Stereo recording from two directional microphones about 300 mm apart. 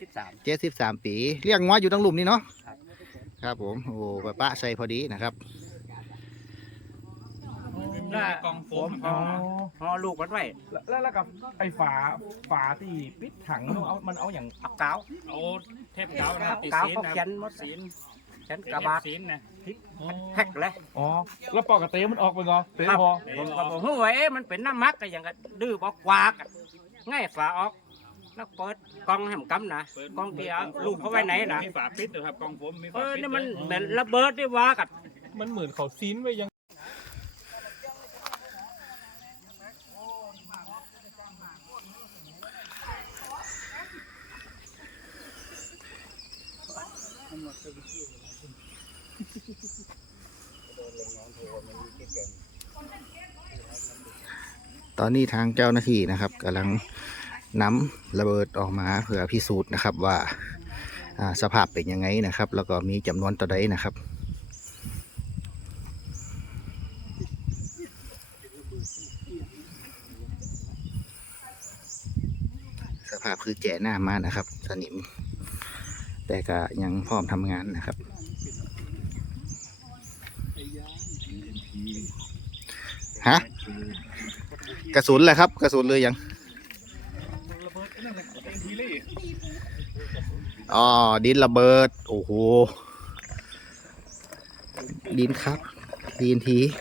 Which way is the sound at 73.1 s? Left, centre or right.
Centre.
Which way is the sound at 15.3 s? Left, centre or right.
Centre.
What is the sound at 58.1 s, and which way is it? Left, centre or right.
Speech, centre.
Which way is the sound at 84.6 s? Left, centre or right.
Centre.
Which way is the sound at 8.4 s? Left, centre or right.
Left.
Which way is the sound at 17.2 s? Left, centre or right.
Centre.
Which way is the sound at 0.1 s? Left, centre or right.
Centre.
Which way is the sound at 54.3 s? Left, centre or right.
Centre.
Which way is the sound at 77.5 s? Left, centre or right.
Centre.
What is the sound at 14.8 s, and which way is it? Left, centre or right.
Speech, centre.